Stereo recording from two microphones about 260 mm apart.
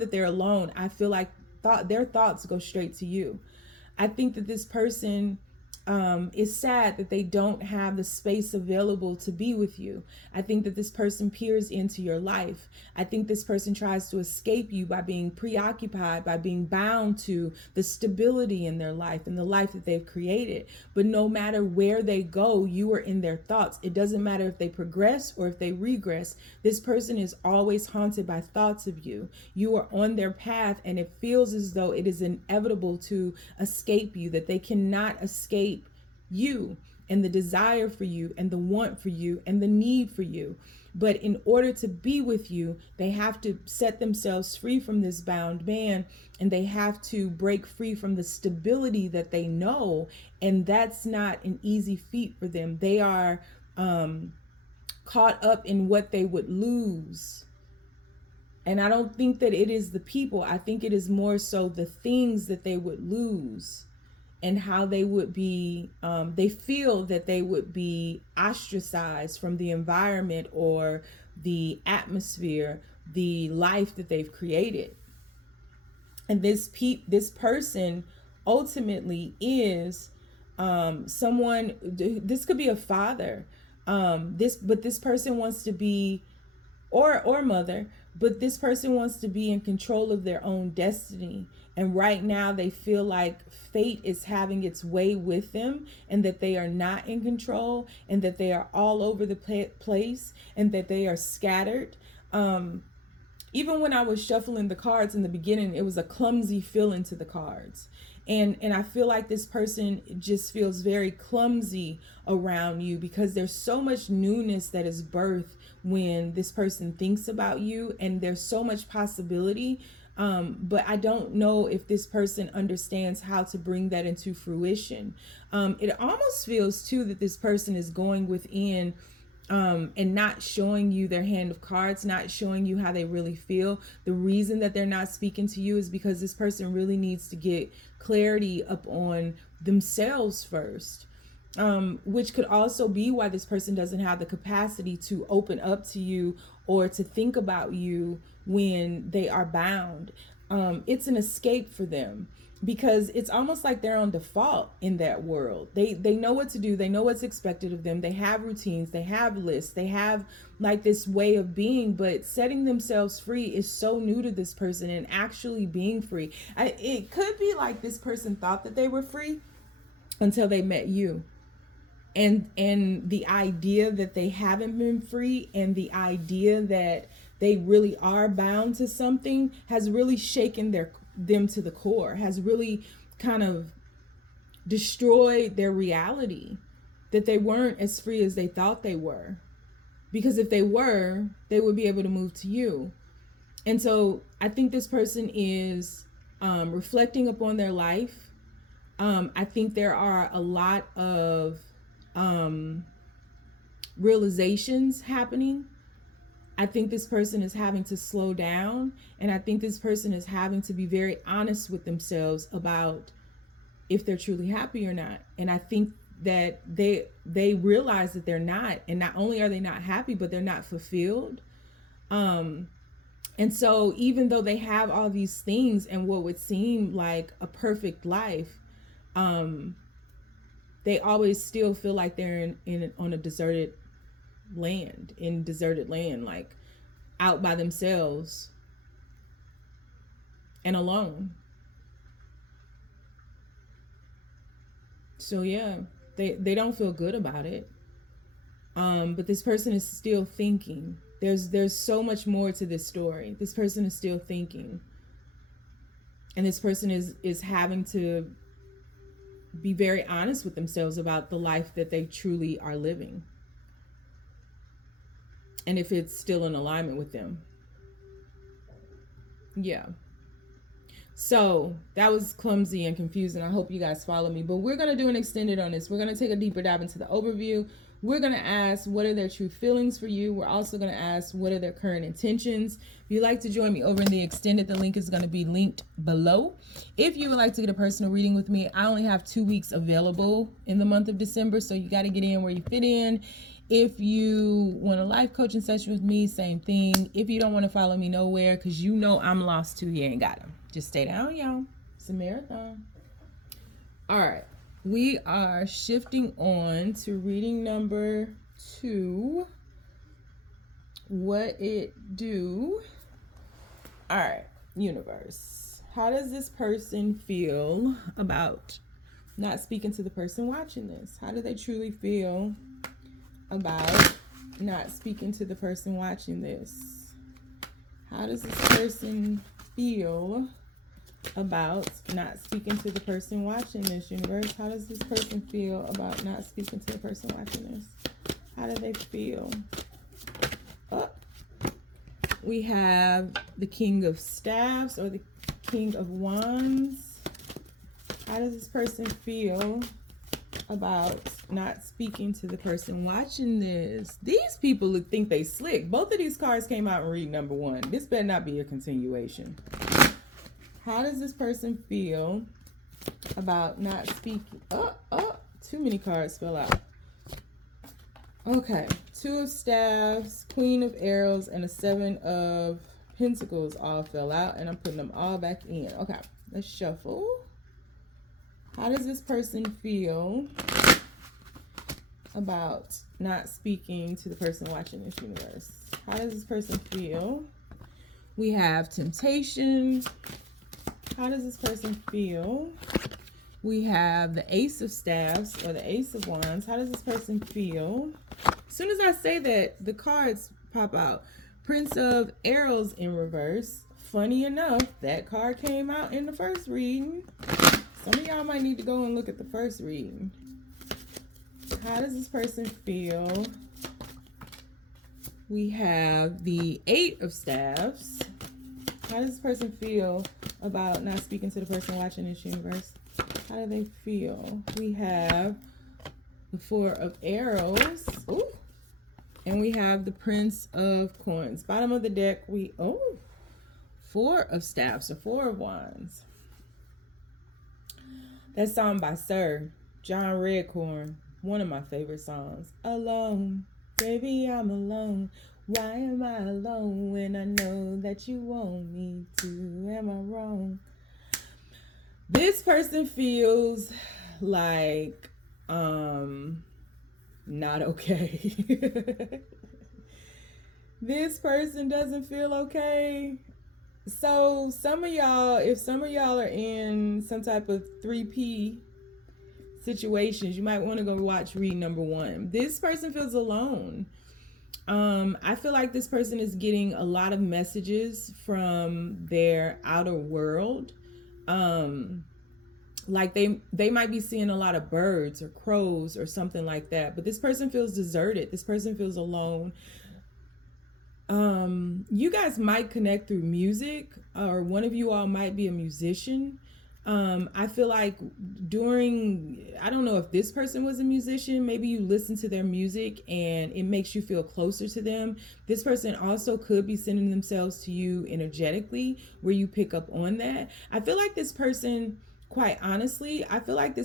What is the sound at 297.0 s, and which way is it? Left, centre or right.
Speech, right.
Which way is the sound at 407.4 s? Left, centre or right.
Centre.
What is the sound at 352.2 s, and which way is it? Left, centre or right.
A woman's voice, right.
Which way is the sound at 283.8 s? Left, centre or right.
Right.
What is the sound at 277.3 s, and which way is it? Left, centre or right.
Speech, right.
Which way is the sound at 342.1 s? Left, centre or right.
Right.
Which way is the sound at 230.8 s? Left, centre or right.
Right.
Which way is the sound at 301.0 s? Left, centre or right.
Right.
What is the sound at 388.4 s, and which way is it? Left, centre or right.
Speech, right.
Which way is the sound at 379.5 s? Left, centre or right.
Right.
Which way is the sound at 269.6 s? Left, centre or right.
Right.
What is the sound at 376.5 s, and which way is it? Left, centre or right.
Speech, right.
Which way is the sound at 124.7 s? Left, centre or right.
Right.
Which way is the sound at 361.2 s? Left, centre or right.
Right.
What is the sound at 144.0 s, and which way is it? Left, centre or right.
A woman's voice, right.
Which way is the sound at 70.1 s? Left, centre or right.
Right.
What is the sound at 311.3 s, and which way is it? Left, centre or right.
Speech, right.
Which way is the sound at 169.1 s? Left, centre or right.
Right.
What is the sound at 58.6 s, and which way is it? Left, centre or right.
A woman's voice, right.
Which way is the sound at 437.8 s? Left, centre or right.
Right.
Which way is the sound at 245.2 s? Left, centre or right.
Right.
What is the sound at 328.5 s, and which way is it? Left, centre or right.
Speech, centre.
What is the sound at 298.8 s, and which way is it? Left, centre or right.
Speech, right.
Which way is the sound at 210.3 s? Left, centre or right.
Right.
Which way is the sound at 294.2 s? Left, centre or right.
Right.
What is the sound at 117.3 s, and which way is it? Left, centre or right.
Speech, right.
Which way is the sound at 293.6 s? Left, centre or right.
Right.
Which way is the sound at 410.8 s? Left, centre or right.
Right.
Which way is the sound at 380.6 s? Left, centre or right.
Centre.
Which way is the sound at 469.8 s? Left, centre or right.
Right.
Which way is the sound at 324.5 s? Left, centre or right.
Right.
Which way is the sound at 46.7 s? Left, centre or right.
Right.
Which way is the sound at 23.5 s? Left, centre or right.
Right.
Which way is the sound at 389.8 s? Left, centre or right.
Right.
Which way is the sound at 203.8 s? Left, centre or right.
Right.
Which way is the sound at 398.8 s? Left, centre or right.
Right.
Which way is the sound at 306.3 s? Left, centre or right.
Right.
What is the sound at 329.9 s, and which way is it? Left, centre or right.
Speech, right.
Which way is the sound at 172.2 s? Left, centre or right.
Right.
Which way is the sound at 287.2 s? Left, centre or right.
Right.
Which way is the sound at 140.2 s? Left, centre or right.
Right.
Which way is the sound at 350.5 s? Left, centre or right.
Right.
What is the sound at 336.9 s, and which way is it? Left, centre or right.
Shuffling cards, right.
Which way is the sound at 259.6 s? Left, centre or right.
Right.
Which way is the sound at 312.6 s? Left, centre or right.
Centre.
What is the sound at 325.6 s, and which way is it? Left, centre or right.
A woman's voice, right.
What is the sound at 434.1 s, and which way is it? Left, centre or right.
Speech, right.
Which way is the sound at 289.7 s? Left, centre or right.
Right.